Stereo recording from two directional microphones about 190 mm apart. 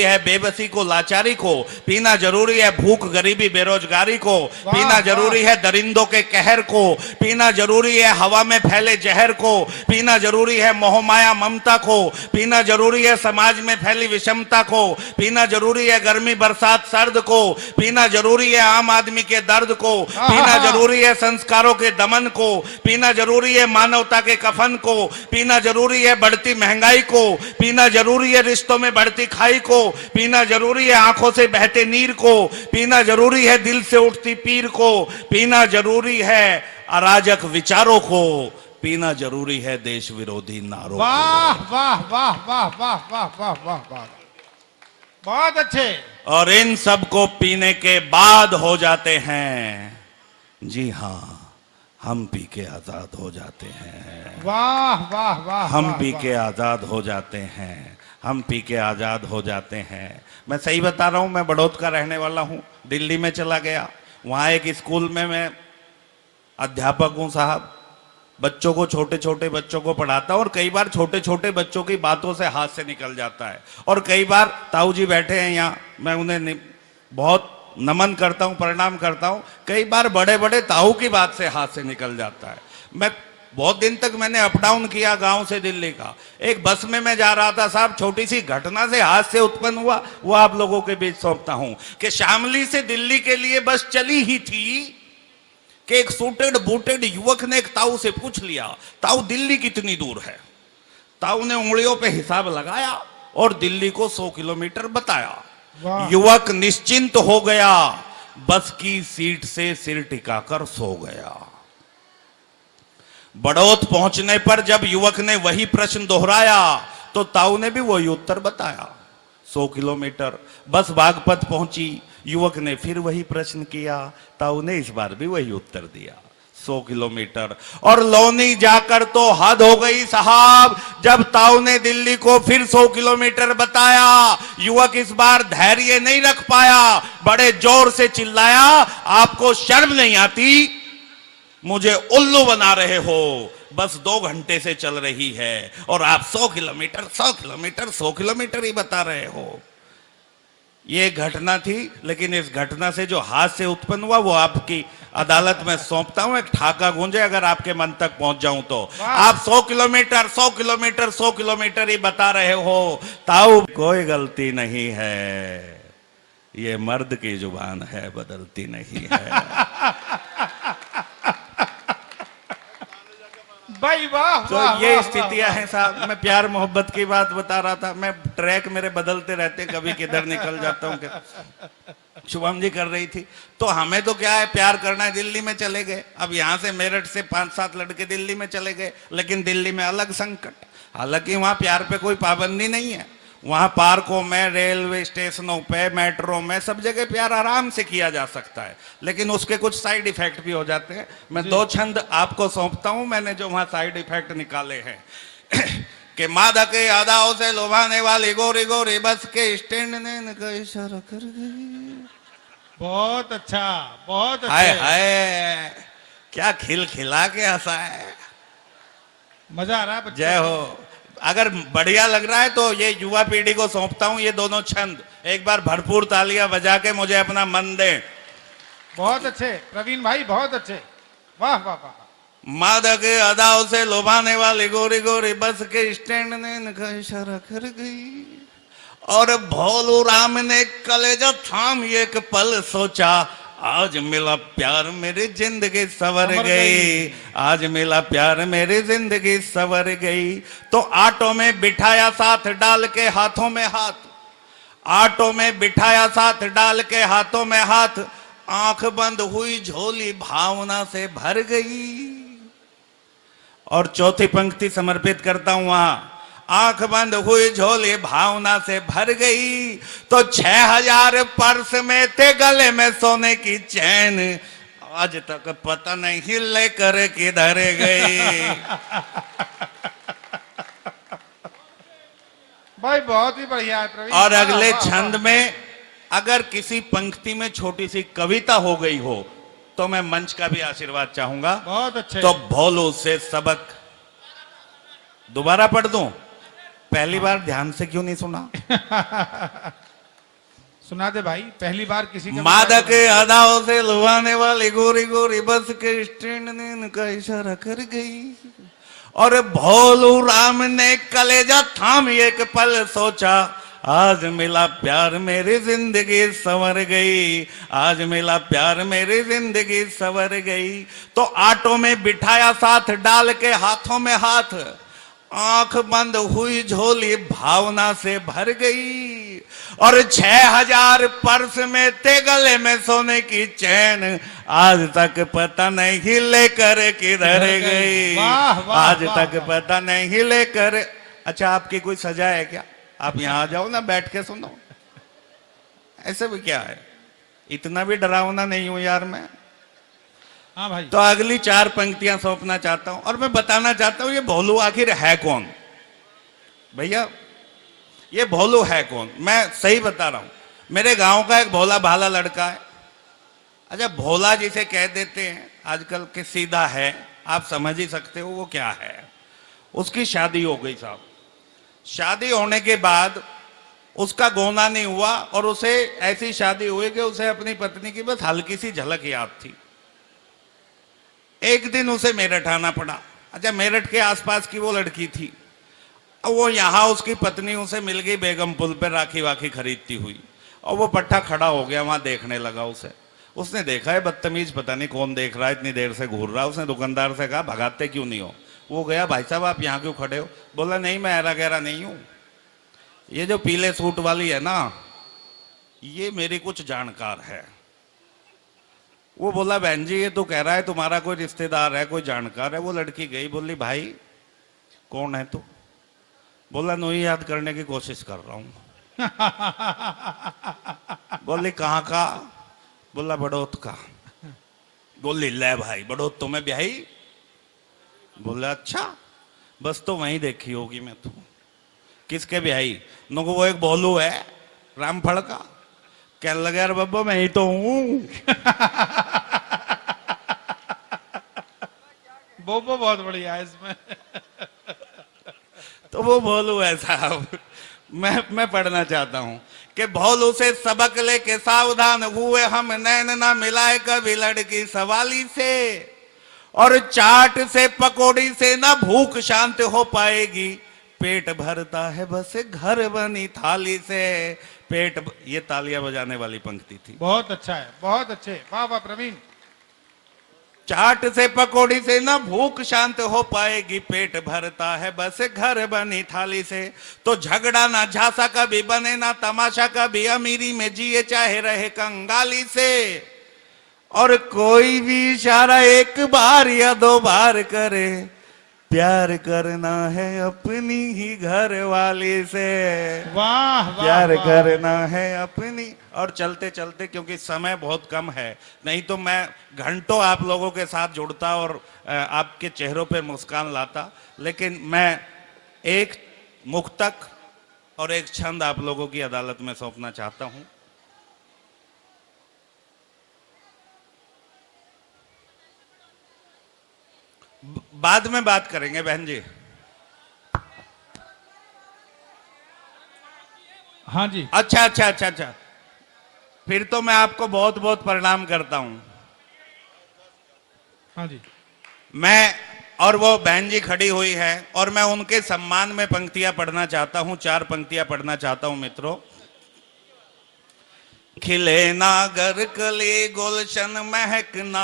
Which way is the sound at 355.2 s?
10° right (ahead or behind).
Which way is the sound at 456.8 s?
10° right (ahead or behind).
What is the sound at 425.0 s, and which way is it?
A man's voice, 10° right (ahead or behind).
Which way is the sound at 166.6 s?
10° right (ahead or behind).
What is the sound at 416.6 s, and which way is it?
A man's voice, 10° right (ahead or behind).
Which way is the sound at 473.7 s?
10° right (ahead or behind).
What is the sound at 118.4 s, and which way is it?
A man's voice, 10° right (ahead or behind).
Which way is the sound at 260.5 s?
10° right (ahead or behind).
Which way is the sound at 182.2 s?
10° right (ahead or behind).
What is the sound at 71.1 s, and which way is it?
A man's voice, 10° right (ahead or behind).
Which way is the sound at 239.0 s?
5° right (ahead or behind).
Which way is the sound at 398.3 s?
35° right (ahead or behind).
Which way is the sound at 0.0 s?
10° right (ahead or behind).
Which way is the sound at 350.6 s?
10° right (ahead or behind).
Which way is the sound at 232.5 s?
5° right (ahead or behind).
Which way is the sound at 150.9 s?
10° right (ahead or behind).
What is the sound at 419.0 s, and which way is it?
A man's voice, 10° right (ahead or behind).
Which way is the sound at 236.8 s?
10° right (ahead or behind).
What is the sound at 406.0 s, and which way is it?
A man's voice, 10° right (ahead or behind).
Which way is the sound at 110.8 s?
30° right (ahead or behind).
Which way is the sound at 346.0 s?
10° right (ahead or behind).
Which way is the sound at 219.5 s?
10° right (ahead or behind).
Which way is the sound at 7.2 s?
5° right (ahead or behind).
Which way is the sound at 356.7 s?
10° right (ahead or behind).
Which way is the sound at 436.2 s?
10° right (ahead or behind).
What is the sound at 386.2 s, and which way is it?
A man's voice, 10° right (ahead or behind).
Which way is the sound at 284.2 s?
10° right (ahead or behind).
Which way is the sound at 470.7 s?
10° right (ahead or behind).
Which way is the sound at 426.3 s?
10° right (ahead or behind).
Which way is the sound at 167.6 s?
15° right (ahead or behind).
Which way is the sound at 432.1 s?
10° right (ahead or behind).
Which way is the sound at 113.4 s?
5° right (ahead or behind).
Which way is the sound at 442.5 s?
10° right (ahead or behind).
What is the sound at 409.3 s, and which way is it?
A man's voice, 10° right (ahead or behind).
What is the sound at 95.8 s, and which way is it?
A man's voice, 5° right (ahead or behind).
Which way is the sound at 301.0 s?
10° right (ahead or behind).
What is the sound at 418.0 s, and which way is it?
Speech, 20° right (ahead or behind).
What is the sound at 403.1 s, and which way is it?
A man's voice, 10° right (ahead or behind).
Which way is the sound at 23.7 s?
10° right (ahead or behind).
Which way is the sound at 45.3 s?
10° right (ahead or behind).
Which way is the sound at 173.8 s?
10° right (ahead or behind).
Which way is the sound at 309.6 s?
5° right (ahead or behind).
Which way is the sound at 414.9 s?
15° right (ahead or behind).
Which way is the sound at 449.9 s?
5° right (ahead or behind).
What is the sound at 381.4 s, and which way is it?
A man's voice, 5° right (ahead or behind).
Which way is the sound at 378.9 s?
10° right (ahead or behind).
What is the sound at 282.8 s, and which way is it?
A man's voice, 10° right (ahead or behind).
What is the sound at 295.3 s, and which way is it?
A man's voice, 10° right (ahead or behind).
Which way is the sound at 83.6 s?
5° right (ahead or behind).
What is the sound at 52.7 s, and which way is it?
A man's voice, 20° right (ahead or behind).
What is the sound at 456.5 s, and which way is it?
A man's voice, 20° right (ahead or behind).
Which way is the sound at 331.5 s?
10° right (ahead or behind).